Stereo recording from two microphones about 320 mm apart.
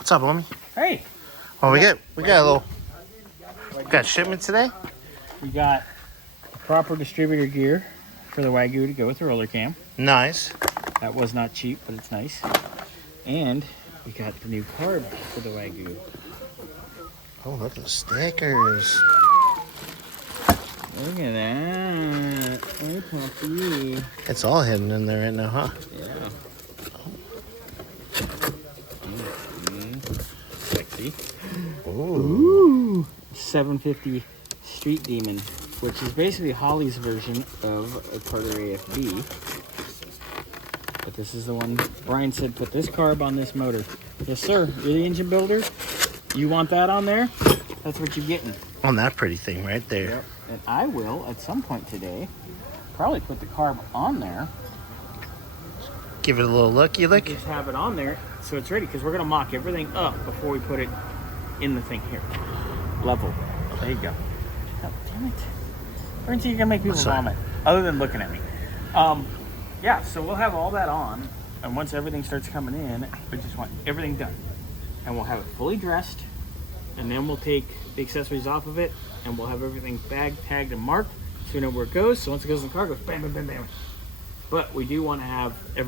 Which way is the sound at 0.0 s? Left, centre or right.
Centre.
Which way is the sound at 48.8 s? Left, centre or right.
Centre.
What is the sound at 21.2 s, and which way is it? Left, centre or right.
Speech, right.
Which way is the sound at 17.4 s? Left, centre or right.
Centre.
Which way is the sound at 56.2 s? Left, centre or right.
Right.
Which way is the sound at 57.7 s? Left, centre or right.
Centre.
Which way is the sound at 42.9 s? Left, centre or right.
Right.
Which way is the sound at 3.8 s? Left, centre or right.
Centre.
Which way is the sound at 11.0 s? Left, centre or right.
Right.